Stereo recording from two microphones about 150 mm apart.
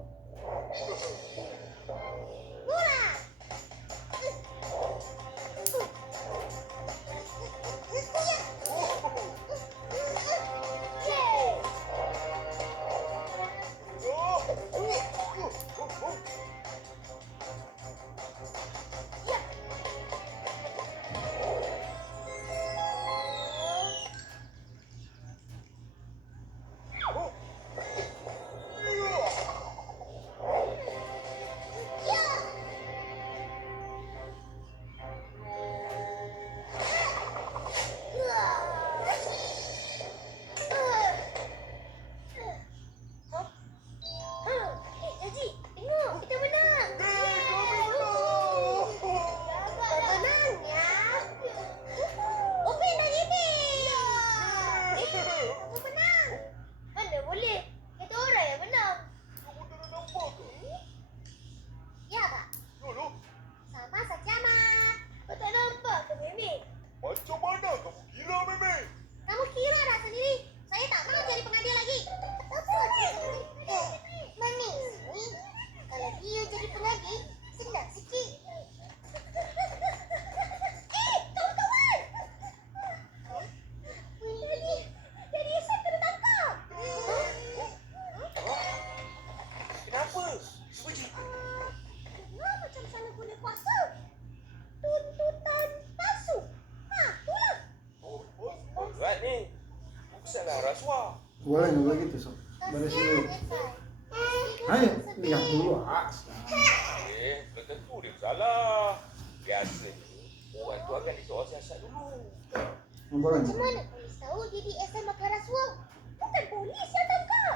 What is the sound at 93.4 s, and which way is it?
Music, 30° left (ahead or behind).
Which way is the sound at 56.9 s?
30° left (ahead or behind).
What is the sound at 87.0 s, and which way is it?
Music, 30° left (ahead or behind).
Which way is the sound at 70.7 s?
30° left (ahead or behind).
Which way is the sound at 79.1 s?
30° left (ahead or behind).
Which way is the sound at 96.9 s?
30° left (ahead or behind).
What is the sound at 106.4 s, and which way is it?
Babbling, 20° left (ahead or behind).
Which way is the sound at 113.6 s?
30° left (ahead or behind).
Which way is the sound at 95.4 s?
30° left (ahead or behind).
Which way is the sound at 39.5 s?
30° left (ahead or behind).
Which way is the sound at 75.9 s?
30° left (ahead or behind).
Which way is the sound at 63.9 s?
30° left (ahead or behind).